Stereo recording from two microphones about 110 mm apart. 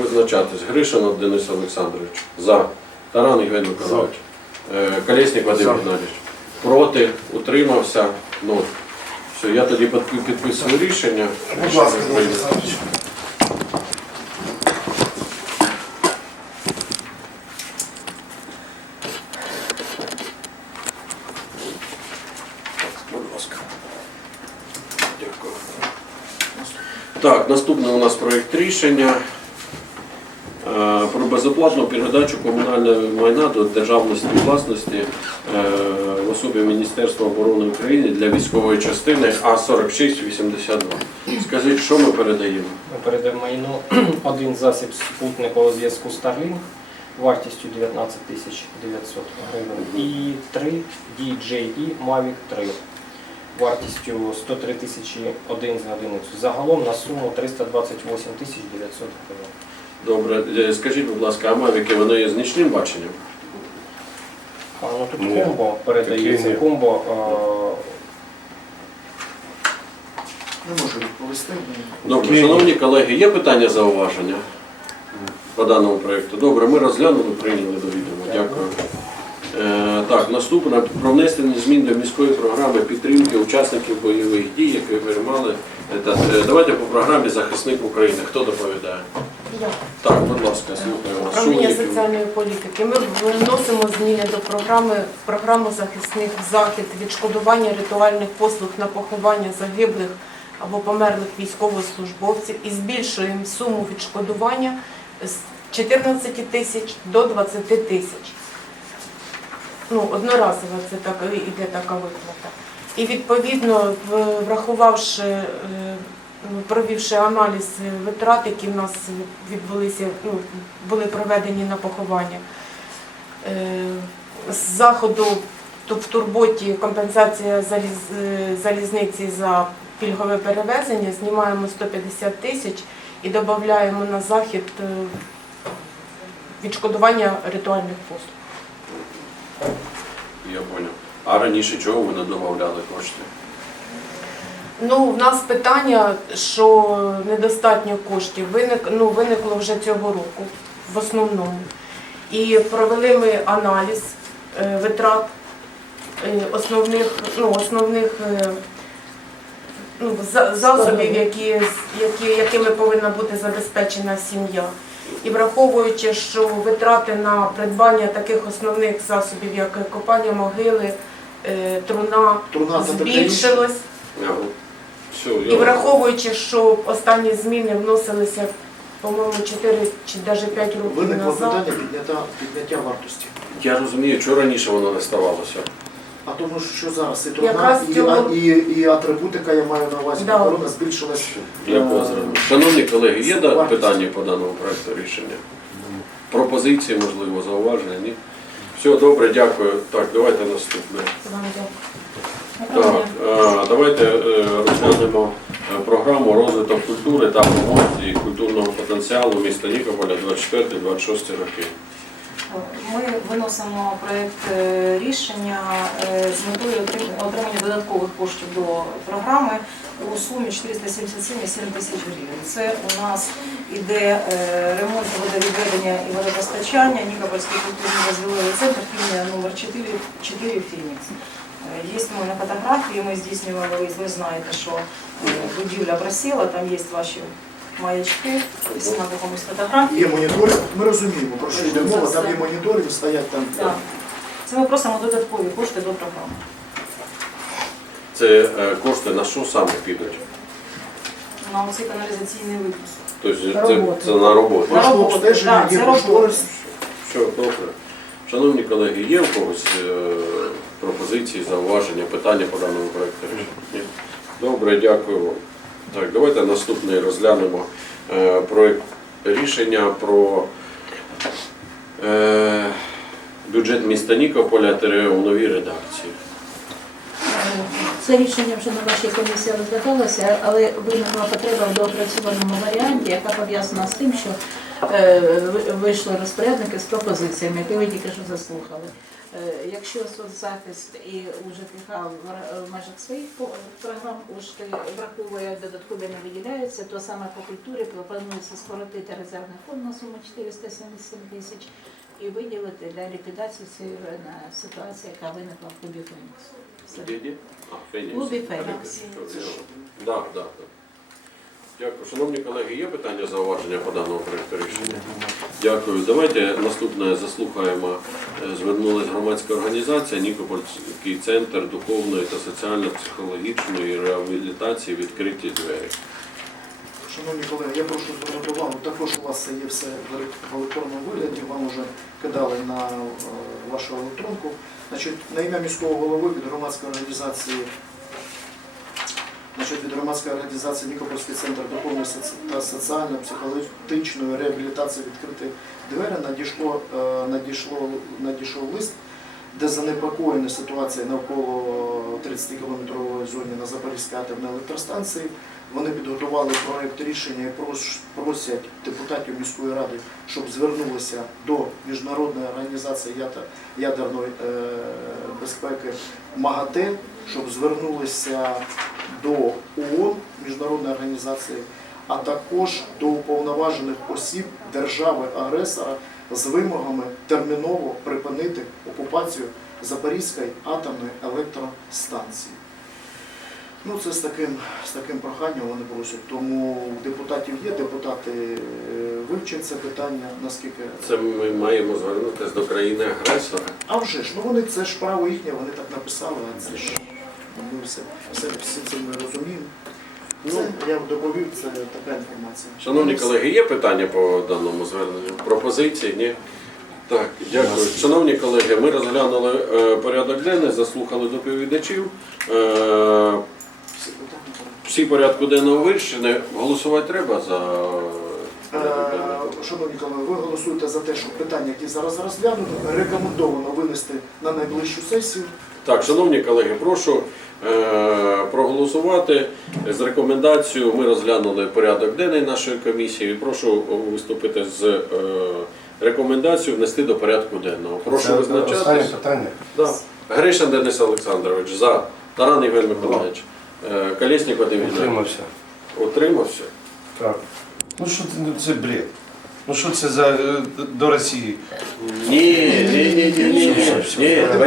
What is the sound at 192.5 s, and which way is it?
Speech, 10° left (ahead or behind).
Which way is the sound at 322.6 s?
5° right (ahead or behind).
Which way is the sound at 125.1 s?
10° left (ahead or behind).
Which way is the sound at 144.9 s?
Centre (ahead or behind).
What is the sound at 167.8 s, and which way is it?
Speech, centre (ahead or behind).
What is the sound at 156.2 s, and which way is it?
A woman's voice, 5° left (ahead or behind).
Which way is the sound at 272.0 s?
Centre (ahead or behind).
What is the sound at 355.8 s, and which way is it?
Speech, centre (ahead or behind).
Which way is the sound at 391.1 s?
5° right (ahead or behind).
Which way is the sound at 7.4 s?
5° left (ahead or behind).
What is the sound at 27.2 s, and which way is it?
Speech, centre (ahead or behind).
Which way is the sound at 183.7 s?
30° left (ahead or behind).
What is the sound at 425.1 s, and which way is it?
Speech, 5° left (ahead or behind).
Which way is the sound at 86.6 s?
5° left (ahead or behind).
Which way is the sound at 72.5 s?
5° right (ahead or behind).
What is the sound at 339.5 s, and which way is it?
Speech, centre (ahead or behind).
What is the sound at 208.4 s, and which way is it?
Speech, 15° left (ahead or behind).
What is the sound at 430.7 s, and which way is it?
A man's voice, centre (ahead or behind).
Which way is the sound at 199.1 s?
5° left (ahead or behind).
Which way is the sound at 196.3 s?
10° left (ahead or behind).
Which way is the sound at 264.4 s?
Centre (ahead or behind).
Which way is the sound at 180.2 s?
Centre (ahead or behind).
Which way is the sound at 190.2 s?
20° right (ahead or behind).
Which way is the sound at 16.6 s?
25° right (ahead or behind).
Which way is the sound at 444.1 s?
25° left (ahead or behind).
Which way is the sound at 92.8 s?
5° left (ahead or behind).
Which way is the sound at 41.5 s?
10° right (ahead or behind).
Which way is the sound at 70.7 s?
5° right (ahead or behind).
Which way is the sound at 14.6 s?
20° right (ahead or behind).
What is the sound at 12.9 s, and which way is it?
Run, 25° right (ahead or behind).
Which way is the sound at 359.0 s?
Centre (ahead or behind).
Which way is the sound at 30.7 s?
5° left (ahead or behind).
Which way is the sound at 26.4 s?
Centre (ahead or behind).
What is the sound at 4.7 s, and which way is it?
Speech, 20° left (ahead or behind).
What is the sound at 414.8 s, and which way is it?
Speech, centre (ahead or behind).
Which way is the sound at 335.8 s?
5° left (ahead or behind).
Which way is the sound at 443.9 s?
10° left (ahead or behind).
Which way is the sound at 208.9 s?
5° left (ahead or behind).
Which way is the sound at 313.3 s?
Centre (ahead or behind).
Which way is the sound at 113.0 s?
Centre (ahead or behind).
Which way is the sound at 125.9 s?
Centre (ahead or behind).